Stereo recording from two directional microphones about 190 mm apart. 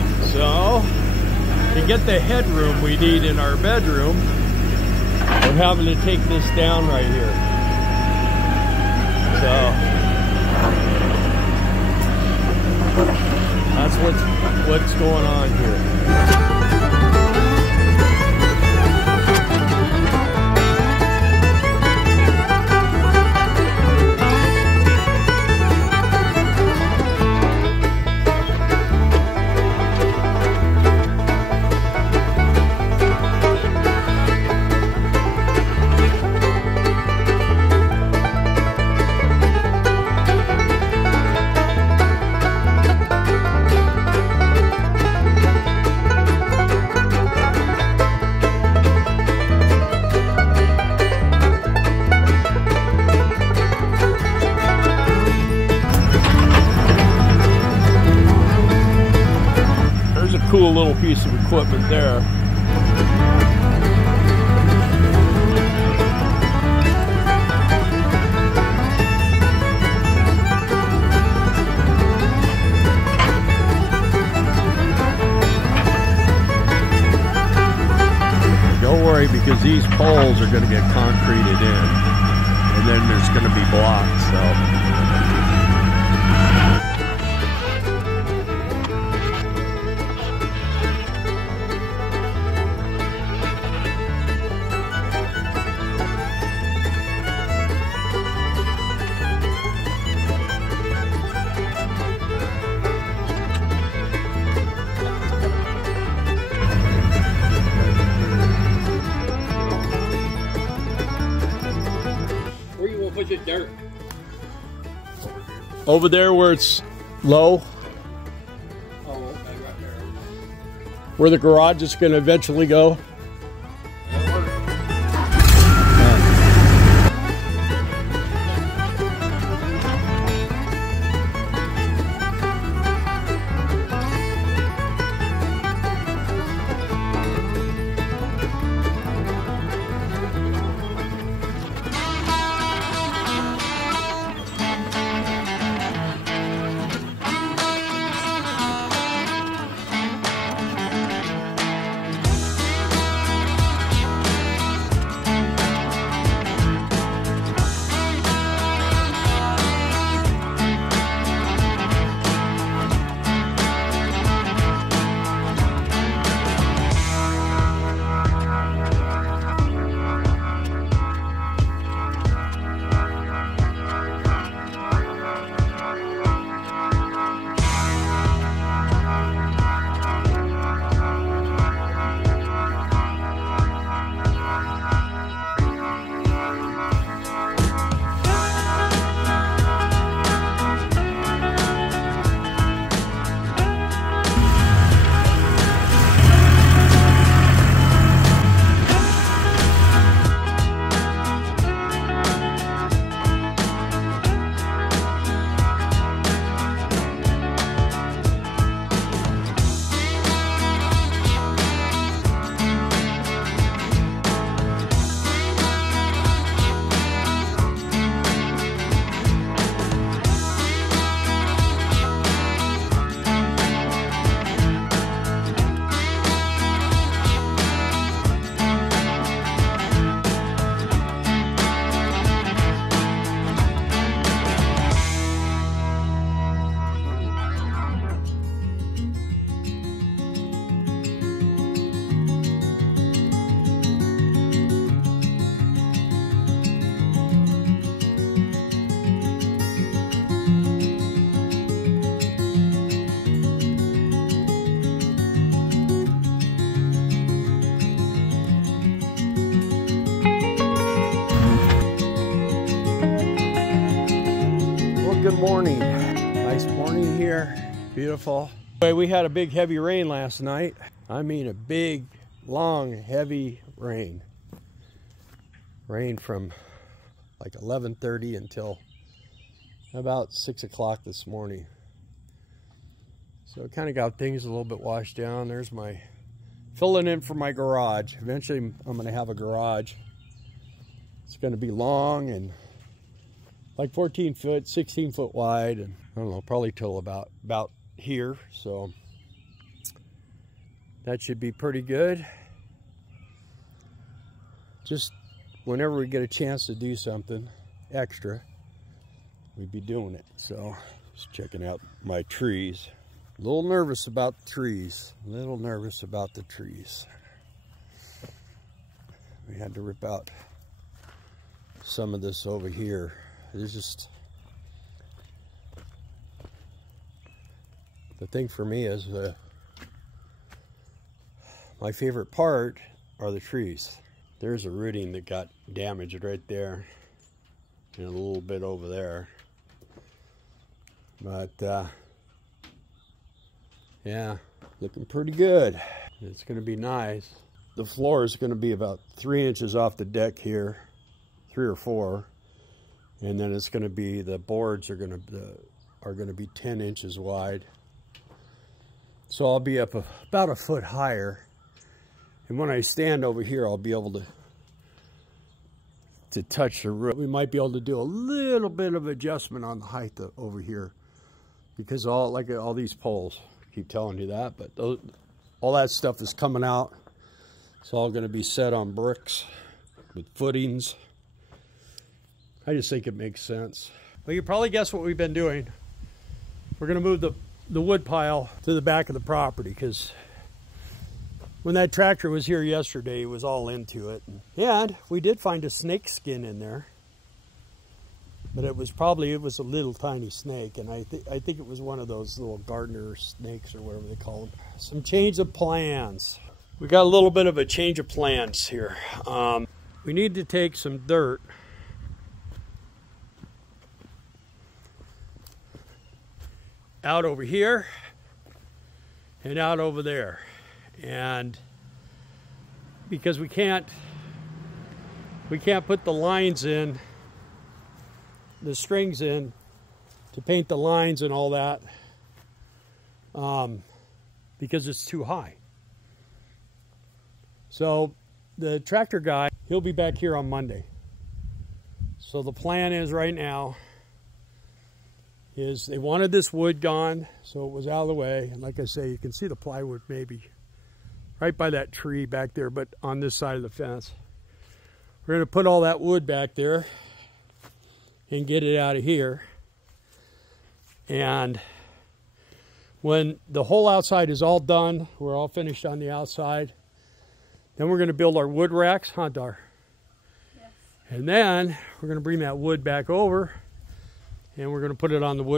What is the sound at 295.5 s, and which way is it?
Speech, 5° right (ahead or behind).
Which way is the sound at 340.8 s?
15° right (ahead or behind).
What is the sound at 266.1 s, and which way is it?
Music, centre (ahead or behind).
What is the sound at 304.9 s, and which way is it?
Speech, 20° right (ahead or behind).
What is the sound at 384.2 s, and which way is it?
Speech, 5° right (ahead or behind).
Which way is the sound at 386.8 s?
10° right (ahead or behind).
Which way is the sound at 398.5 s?
15° right (ahead or behind).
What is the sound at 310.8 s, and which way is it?
Speech, 30° right (ahead or behind).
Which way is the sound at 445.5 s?
25° right (ahead or behind).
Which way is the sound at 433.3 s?
20° right (ahead or behind).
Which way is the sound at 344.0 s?
5° right (ahead or behind).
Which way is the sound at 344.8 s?
30° right (ahead or behind).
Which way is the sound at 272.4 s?
15° right (ahead or behind).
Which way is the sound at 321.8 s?
20° right (ahead or behind).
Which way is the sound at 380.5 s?
35° right (ahead or behind).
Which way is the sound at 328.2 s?
20° right (ahead or behind).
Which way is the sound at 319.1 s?
15° right (ahead or behind).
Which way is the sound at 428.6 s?
15° right (ahead or behind).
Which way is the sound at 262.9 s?
Centre (ahead or behind).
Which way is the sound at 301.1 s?
10° right (ahead or behind).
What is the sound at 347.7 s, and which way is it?
Speech, 20° right (ahead or behind).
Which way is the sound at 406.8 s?
5° left (ahead or behind).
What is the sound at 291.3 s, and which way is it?
Speech, 30° right (ahead or behind).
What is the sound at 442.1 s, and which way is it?
Speech, 20° right (ahead or behind).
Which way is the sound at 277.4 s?
20° right (ahead or behind).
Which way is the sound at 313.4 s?
20° right (ahead or behind).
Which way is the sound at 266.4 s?
15° right (ahead or behind).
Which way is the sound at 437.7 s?
20° right (ahead or behind).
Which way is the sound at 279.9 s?
25° right (ahead or behind).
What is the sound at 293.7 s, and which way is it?
Speech, 30° right (ahead or behind).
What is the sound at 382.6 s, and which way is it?
Speech, 45° right (ahead or behind).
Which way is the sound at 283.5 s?
20° right (ahead or behind).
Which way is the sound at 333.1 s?
15° right (ahead or behind).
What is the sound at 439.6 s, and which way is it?
Speech, 25° right (ahead or behind).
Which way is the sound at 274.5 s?
10° left (ahead or behind).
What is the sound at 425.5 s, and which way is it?
Speech, 5° right (ahead or behind).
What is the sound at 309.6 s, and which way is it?
Speech, 30° right (ahead or behind).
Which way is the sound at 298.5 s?
20° right (ahead or behind).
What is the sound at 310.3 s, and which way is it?
Speech, 10° right (ahead or behind).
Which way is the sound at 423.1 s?
5° right (ahead or behind).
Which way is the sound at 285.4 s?
10° right (ahead or behind).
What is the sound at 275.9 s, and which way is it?
Speech, 15° right (ahead or behind).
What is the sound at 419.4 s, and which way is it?
A man's voice, 5° right (ahead or behind).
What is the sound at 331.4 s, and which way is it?
Speech, 15° right (ahead or behind).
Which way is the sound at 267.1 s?
Centre (ahead or behind).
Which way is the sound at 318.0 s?
15° right (ahead or behind).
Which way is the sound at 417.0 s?
Centre (ahead or behind).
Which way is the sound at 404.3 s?
25° right (ahead or behind).